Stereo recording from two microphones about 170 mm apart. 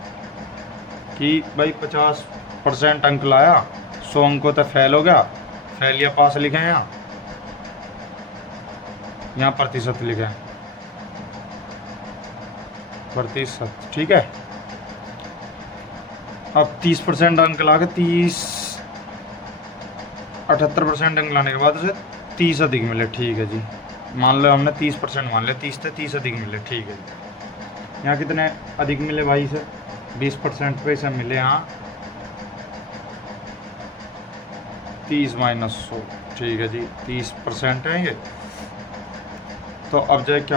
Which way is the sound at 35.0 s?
65° left (ahead or behind).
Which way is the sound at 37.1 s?
60° left (ahead or behind).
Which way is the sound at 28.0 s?
65° left (ahead or behind).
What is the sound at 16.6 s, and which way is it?
Speech, 60° left (ahead or behind).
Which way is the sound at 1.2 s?
65° left (ahead or behind).